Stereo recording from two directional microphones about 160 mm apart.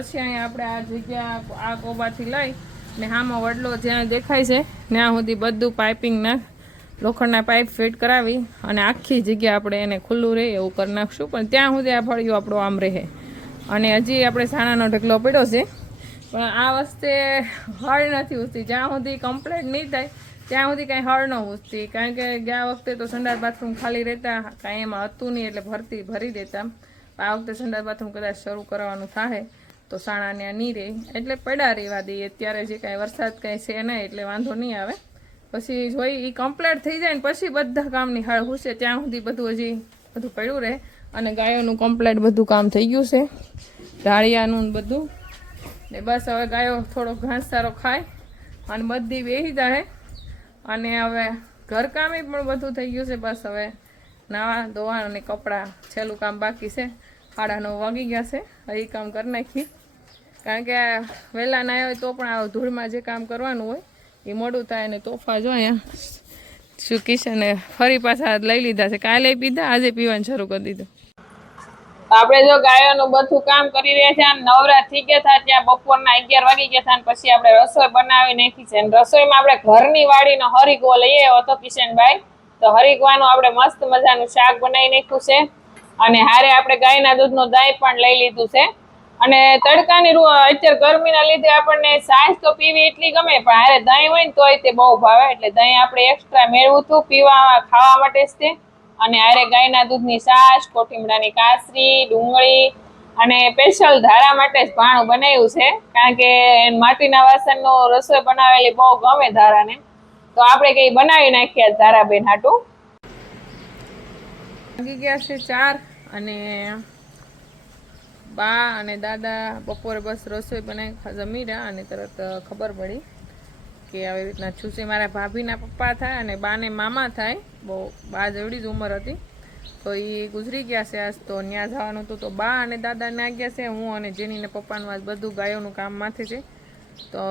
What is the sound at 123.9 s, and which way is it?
Speech, 20° right (ahead or behind).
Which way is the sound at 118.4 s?
25° right (ahead or behind).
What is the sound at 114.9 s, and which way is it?
Speech, 15° right (ahead or behind).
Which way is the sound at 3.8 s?
35° right (ahead or behind).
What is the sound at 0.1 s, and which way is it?
Speech, 15° right (ahead or behind).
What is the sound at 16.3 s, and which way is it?
A woman's voice, 35° right (ahead or behind).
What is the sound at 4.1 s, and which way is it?
Speech, 15° right (ahead or behind).